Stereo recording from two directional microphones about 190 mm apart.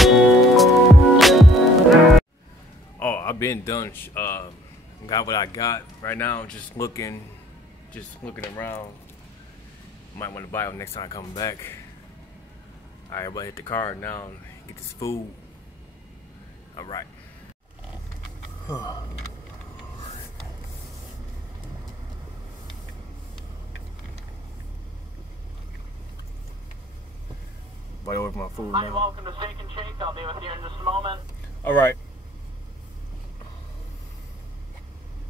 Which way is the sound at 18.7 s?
15° left (ahead or behind).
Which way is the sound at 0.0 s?
Centre (ahead or behind).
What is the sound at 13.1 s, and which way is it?
Speech, 15° left (ahead or behind).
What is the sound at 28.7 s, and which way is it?
Speech, 25° right (ahead or behind).